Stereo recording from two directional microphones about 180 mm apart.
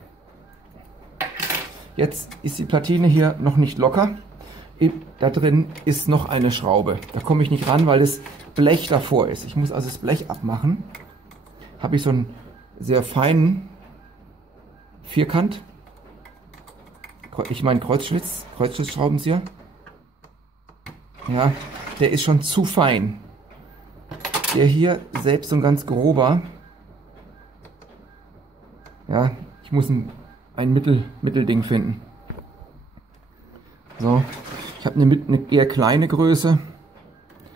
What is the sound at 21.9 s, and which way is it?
Speech, 30° right (ahead or behind).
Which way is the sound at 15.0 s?
30° right (ahead or behind).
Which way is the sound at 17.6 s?
30° right (ahead or behind).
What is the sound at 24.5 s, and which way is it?
Speech, 25° right (ahead or behind).